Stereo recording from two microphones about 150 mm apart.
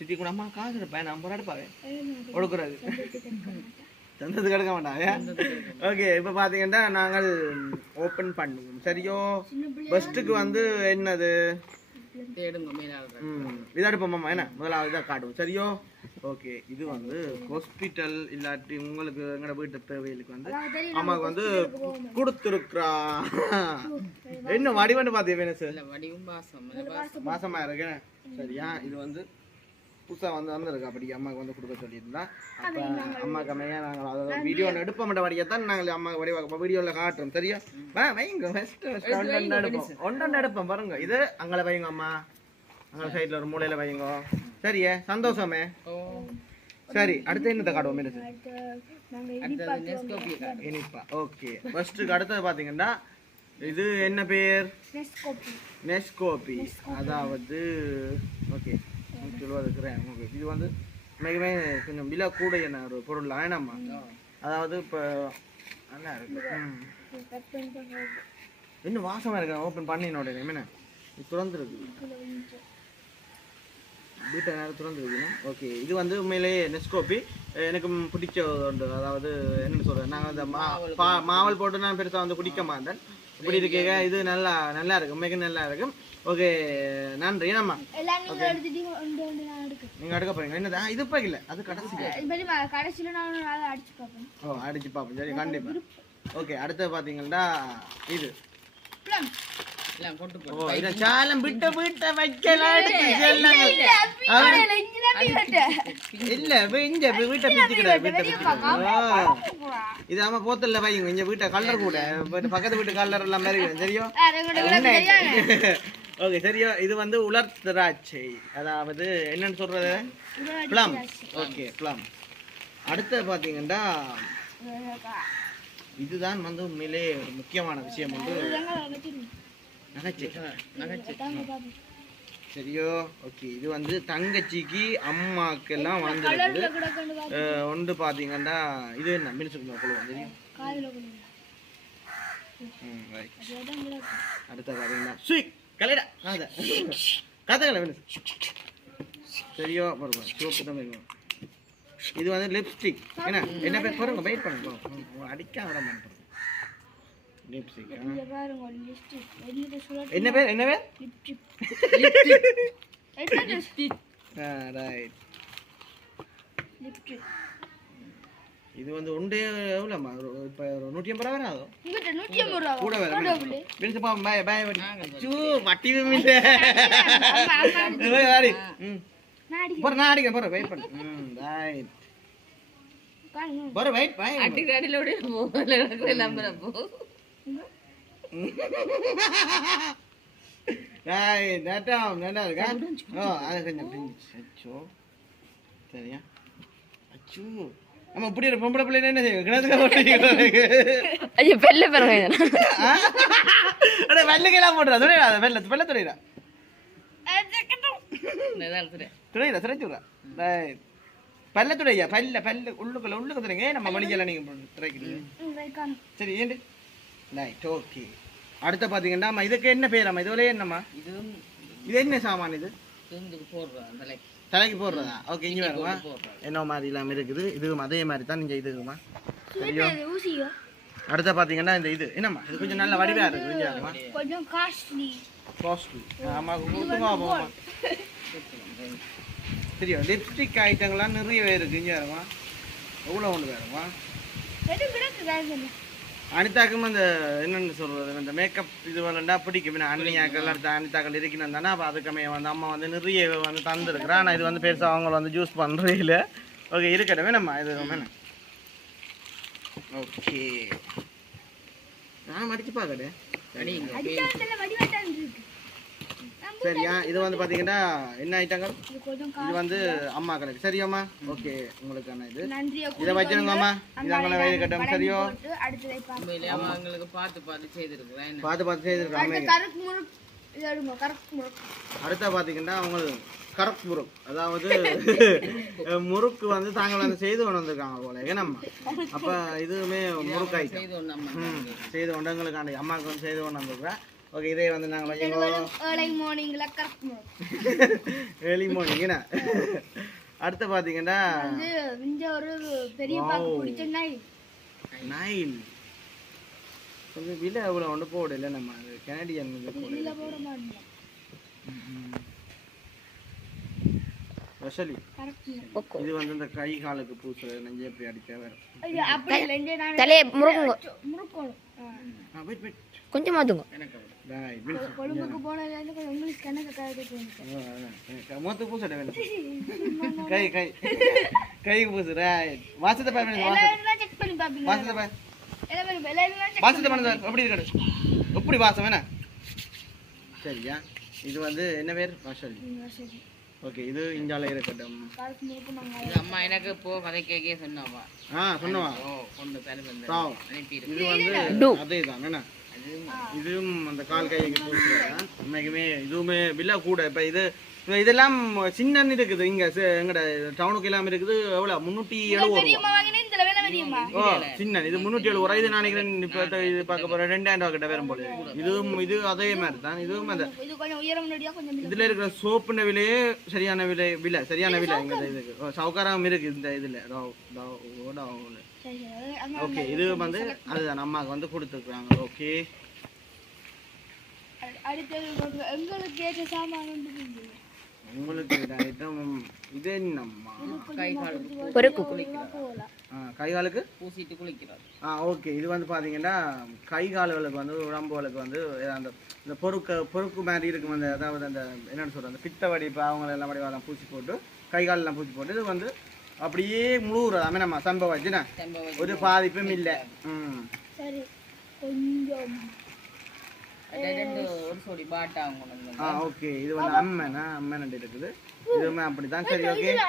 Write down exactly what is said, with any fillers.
சித்தி கூட அம்மா காசு இருப்பேன் ஐம்பது ரூபா எடுப்பாவே கொடுக்குறது தந்தது கிடைக்க மாட்டாங்க. ஓகே இப்போ பார்த்தீங்கன்னா நாங்கள் ஓப்பன் பண்ணுவோம் சரியோ. ஃபஸ்ட்டுக்கு வந்து என்னது ம் இதாடுப்போம்மா என்ன முதலாவது இதாக காட்டுவோம் சரியோ. ஓகே இது வந்து ஹாஸ்பிட்டல் இல்லாட்டி உங்களுக்கு எங்களோட வீட்டு தேவைகளுக்கு வந்து அம்மாவுக்கு வந்து கொடுத்துருக்குறா. என்ன வடிவன்னு பார்த்தீங்க சார் மாசமாக இருக்கு சரியா. இது வந்து புதுசாக வந்து வந்துருக்கு அப்படி அம்மாவுக்கு வந்து கொடுக்க சொல்லியிருந்தா. அப்போ அம்மாவுக்கு அமையாக நாங்கள் அதை வீடியோ ஒன்று எடுப்ப மாட்ட வடிக்கத்தான் நாங்கள் அம்மாவுக்கு வடிவாக்க வீடியோவில் காட்டுறோம் சரியா. வா வைங்க ஃபஸ்ட்டு ஒன்று எடுப்போம் ஒன்று எடுப்போம் பாருங்க. இது அங்கே வைங்க அம்மா அங்கே சைடில் ஒரு மூலையில் வைங்க சரியே சந்தோஷமே. சரி அடுத்து என்னத்தை காட்டுவோம் இனிப்பா. ஓகே ஃபஸ்ட்டுக்கு அடுத்தது பார்த்தீங்கன்னா இது என்ன பேர் நெஸ்கோபி. அதாவது ஓகே சொல்லுவதுக்குறேன் உங்களுக்கு இது வந்து மிகவே கொஞ்சம் விலை கூட என்ன ஒரு பொருள் ஆயினம்மா. அதாவது இப்போ நல்லா இருக்கு இன்னும் வாசமாக இருக்கு. ஓப்பன் பண்ணினோட என்ன திறந்துருக்கு வீட்டை நேரம் திறந்துருக்குண்ணா. ஓகே இது வந்து உண்மையிலேயே நெஸ்கோபி எனக்கு பிடிச்ச உண்டு. அதாவது என்ன சொல்கிறேன் நாங்கள் அந்த மா பா மாவல் போட்டு நான் பெருசாக வந்து பிடிக்க மாட்டேன். இப்படி இருக்கேங்க இது நல்லா நல்லா இருக்கு உண்மைக்கு நல்லா இருக்கும். ஓகே நன்றி என்னம்மா. நீங்கள் எடுக்க போறீங்க என்னதா இது இப்போ இல்லை அது கடைசி கடைசியில் நான் அடிச்சு பார்ப்பேன். ஓ அடிச்சு பார்ப்போம் சரி கண்டிப்பாக. ஓகே அடுத்தது பார்த்தீங்கன்னா இது சாலம் விட்ட வீட்டை வைக்கலாம் இல்ல இங்க வீட்டை பிச்சுக்கிட வீட்டை இது ஆமா போத்தல்ல வைங்க இங்க வீட்டை கலர் கூட பக்கத்து வீட்டு கலர் எல்லாம் மாதிரி சரியோ. ஓகே சரியா. இது வந்து உலர் திராட்சை அதாவது என்னன்னு சொல்றது பிளம். Okay PM. அடுத்து பாத்தீங்கன்னா இதுதான் வந்து உண்மையிலே ஒரு முக்கியமான விஷயம் வந்து நகைச்சி சரியோ. ஓகே இது வந்து தங்கச்சிக்கு அம்மாக்கு எல்லாம் வந்துருக்குது. ஒன்று பார்த்தீங்கன்னா இது என்ன மினிச்சுக்கு கொள்ளுவோம் தெரியும். அடுத்த பார்த்தீங்கன்னா ஸ்வீட் கலைடா கதை கதை சரியோ பாருங்க சோப்பு தான் இருக்கும். இது வந்து லிப்ஸ்டிக் என்ன என்ன பேர் பாருங்க வெயிட் பண்ணுங்க அடிக்க விட மாட்டோம். லிப்ஸ்டிக் என்ன பேர் என்ன பேர் லிப்ஸ்டிக் ஆ ரைட். லிப்ஸ்டிக் இது வந்து ஒன்றே எவ்வளோம்மா இப்போ நூற்றி ஐம்பது ரூபா வராதோ கூட வேறு பாய் பாய் வட்டி இல்லை வாடி ம் போற நான் அடிக்கிறேன் போற வெயிட் பண்ணு ம் ரைட் போற வெயிட் பாய் அடி காடில ஓடி போல எனக்கு நம்பர் அப்போ ரைட் டேட்டா நல்லா இருக்கா. ஓ அது கொஞ்சம் பிஞ்ச் அச்சோ சரியா அச்சோ நம்ம இப்படி ஒரு பொம்பளை பிள்ளை என்ன செய்வோம் கிணத்துக்கு போட்டு ஐயோ வெள்ளை பாருங்க அட வெள்ளைக்கெல்லாம் போடுறா துறையா வெள்ளை வெள்ளை துறையா துறையா துறைச்சுடுறா ரைட் பல்ல துடையா பல்ல பல்ல உள்ளுக்குள்ள உள்ளுக்கு துடைங்க நம்ம மணிக்கெல்லாம் நீங்க துடைக்கிறீங்க சரி ஏண்டு ரைட் ஓகே அடுத்து பாத்தீங்கன்னா இதுக்கு என்ன பேராமா இதுல என்னமா இது இது என்ன சாமான் இது தூங்குக்கு போடுறா தலைக்கு தலைக்கு போடுறதா ஓகே இங்க வரவா என்ன மாதிரி எல்லாம் இருக்குது இதுவும் அதே மாதிரி தான் நீங்க இதுக்குமா சரியா ஊசியா அடுத்து பாத்தீங்கன்னா இந்த இது என்னமா இது கொஞ்சம் நல்ல வடிவா இருக்கு கொஞ்சம் கொஞ்சம் காஸ்ட்லி காஸ்ட்லி ஆமா கூட்டுமா போமா சரியா லிப்ஸ்டிக் ஐட்டங்கள்லாம் நிறைய இருக்கு இங்க வரவா எவ்வளவு ஒன்று வரவா எது கிடக்குது அனிதாக்கும் அந்த என்னென்னு சொல்கிறது இந்த மேக்கப் இது வரண்டா பிடிக்கும் அண்ணியாக்கள் அடுத்த அனிதாக்கள் இருக்கணும் தானே அப்போ அதுக்குமே வந்து அம்மா வந்து நிறைய வந்து தந்துருக்குறேன் ஆனால் இது வந்து பெருசாக அவங்கள வந்து ஜூஸ் பண்ணுறதில்ல ஓகே இருக்கட்டும் வேணாம்மா இது வேணும் ஓகே நான் மடிச்சு பார்க்கடு சரியா இது வந்து பார்த்தீங்கன்னா என்ன ஐட்டங்கள் இது வந்து அம்மா கலர் சரியாம்மா ஓகே உங்களுக்கான இது இதை வச்சிருங்கம்மா இது அங்கே வயிறு கட்டும் சரியோ எங்களுக்கு பார்த்து பார்த்து செய்திருக்கிறேன் பார்த்து பார்த்து செய்திருக்காங்க அடுத்த பார்த்தீங்கன்னா அவங்க கரக் முறுக்கு அதாவது முறுக்கு வந்து தாங்கள் வந்து செய்து கொண்டு வந்திருக்காங்க போல ஏன்னம்மா அப்போ இதுவுமே முறுக்கு ஐட்டம் செய்து கொண்டு எங்களுக்காண்டி அம்மாவுக்கு வந்து செய்து கொண்டு வந்திருக்கிறேன் ஓகே இதே வந்து நாங்கள் ஏர்லி மார்னிங்ல கரெக்ட் ஏர்லி மார்னிங் என்ன அடுத்து பாத்தீங்கன்னா வந்து இந்த ஒரு பெரிய பாக்கு பிடிச்ச நைல் நைல் கொஞ்சம் விலை எவ்வளவு ஒன்று போடல நம்ம அது கனடியன் விலை போட மாட்டோம் வசலி இது வந்து இந்த கை காலுக்கு பூசுற நெஞ்சை எப்படி அடிச்சா வரும் அப்படி நெஞ்சை நான் தலைய முறுக்குங்க முறுக்கணும் ஆ வெயிட் வெயிட் கொஞ்சம் மாத்துங்க எனக்கு டேய் கொழும்புக்கு போனல இருந்து இங்கிலீஷ் கணக்கு காய்க்கு மொத்த பூசட வேணும் கை கை கை பூசு ரைட் வாசத்தை பாரு எல்லாம் செக் பண்ணி பாப்பீங்க வாசத்தை பாரு எல்லாம் எல்லாம் செக் வாசத்தை பண்ணு எப்படி இருக்கு எப்படி வாசம் வேணா சரியா இது வந்து என்ன பேர் வாசலி வாசலி ஓகே இது இஞ்சால இருக்கட்டும் இது அம்மா எனக்கு போ கதை கேக்கே சொன்னவா ஆ சொன்னவா ஓ கொண்டு பேரு வந்து அனுப்பி இது வந்து அதேதான் என்ன இதுவும் அந்த கால் கைக்கு போடுறேன் இன்னைக்குமே இதுவுமே விலை கூட இப்போ இது இதெல்லாம் சின்ன இருக்குது இங்கே எங்கட டவுனுக்கு எல்லாம் இருக்குது எவ்வளோ முந்நூற்றி எழுபது ஓ சின்ன இது முந்நூற்றி எழுபது ரூபா இது நினைக்கிறேன் இப்போ இது பார்க்க போகிறேன் ரெண்டாயிரம் ரூபா கிட்ட வரும் போல இதுவும் இது அதே மாதிரி தான் இதுவும் அந்த இதில் இருக்கிற சோப்புன விலையே சரியான விலை விலை சரியான விலை இங்கே இதுக்கு சவுக்காரம் இருக்குது இந்த இதில் ஓகே இது வந்து அதுதான் அம்மாவுக்கு வந்து கொடுத்துருக்குறாங்க ஓகே உங்களுக்கு ஐட்டம் இது என்னம்மா கை காலுக்கு பூசிட்டு குளிக்கிறார் ஆ ஓகே இது வந்து பார்த்தீங்கன்னா கை கால்களுக்கு வந்து உடம்புகளுக்கு வந்து அந்த இந்த பொறுக்க பொறுக்கு மாதிரி இருக்கும் அந்த அதாவது அந்த என்னென்னு சொல்கிறது அந்த பித்தவடி இப்போ அவங்க எல்லாம் மாதிரி பூசி போட்டு கை காலெல்லாம் பூசி போட்டு இது வந்து அப்படியே முழுகுறது அமேனம்மா சம்பவம் ஆச்சுன்னா ஒரு பாதிப்பும் இல்லை ம் சரி கொஞ்சம் ஒரு சோடி பாட்டா ஆ ஓகே இது வந்து அம்மனா அம்மன் இருக்குது இதுவுமே அப்படி தான் சரி ஓகே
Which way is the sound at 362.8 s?
15° left (ahead or behind).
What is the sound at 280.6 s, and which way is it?
Speech, 15° left (ahead or behind).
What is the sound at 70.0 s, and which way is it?
Speech, 5° right (ahead or behind).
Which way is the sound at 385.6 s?
5° left (ahead or behind).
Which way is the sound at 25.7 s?
25° left (ahead or behind).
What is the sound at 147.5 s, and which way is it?
Speech, 10° right (ahead or behind).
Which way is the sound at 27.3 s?
5° right (ahead or behind).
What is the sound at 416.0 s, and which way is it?
A man's voice, 10° right (ahead or behind).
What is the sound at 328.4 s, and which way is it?
A man's voice, 10° right (ahead or behind).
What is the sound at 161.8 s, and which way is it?
Speech, 5° right (ahead or behind).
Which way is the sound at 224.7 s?
Centre (ahead or behind).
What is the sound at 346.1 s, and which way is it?
Speech, 30° left (ahead or behind).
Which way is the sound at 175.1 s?
30° left (ahead or behind).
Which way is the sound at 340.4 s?
10° right (ahead or behind).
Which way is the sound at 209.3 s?
10° right (ahead or behind).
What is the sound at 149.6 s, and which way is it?
Speech, 5° right (ahead or behind).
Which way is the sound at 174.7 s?
20° left (ahead or behind).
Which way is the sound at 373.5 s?
5° right (ahead or behind).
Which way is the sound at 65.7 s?
10° right (ahead or behind).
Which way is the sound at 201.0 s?
10° left (ahead or behind).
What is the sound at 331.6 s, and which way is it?
A man's voice, 5° right (ahead or behind).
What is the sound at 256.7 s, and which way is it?
Speech, 5° right (ahead or behind).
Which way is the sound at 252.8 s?
10° right (ahead or behind).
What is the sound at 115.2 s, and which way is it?
Speech, 5° right (ahead or behind).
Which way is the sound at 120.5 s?
5° left (ahead or behind).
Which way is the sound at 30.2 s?
10° right (ahead or behind).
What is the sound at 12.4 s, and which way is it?
Speech, 25° left (ahead or behind).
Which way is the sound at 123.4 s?
10° right (ahead or behind).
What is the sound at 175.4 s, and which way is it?
Speech, centre (ahead or behind).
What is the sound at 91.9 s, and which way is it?
A woman's voice, 20° left (ahead or behind).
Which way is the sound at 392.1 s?
25° left (ahead or behind).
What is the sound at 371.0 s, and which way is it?
A man's voice, 15° left (ahead or behind).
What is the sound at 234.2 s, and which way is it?
Speech, 5° left (ahead or behind).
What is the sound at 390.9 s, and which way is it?
A woman's voice, 20° left (ahead or behind).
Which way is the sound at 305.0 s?
5° right (ahead or behind).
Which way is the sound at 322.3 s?
10° right (ahead or behind).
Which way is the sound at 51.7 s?
15° right (ahead or behind).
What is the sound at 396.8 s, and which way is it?
A man's voice, 10° right (ahead or behind).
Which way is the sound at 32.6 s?
15° left (ahead or behind).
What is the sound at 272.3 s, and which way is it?
Speech, 5° left (ahead or behind).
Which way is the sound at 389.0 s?
10° right (ahead or behind).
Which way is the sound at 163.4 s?
10° right (ahead or behind).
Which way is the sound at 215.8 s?
10° right (ahead or behind).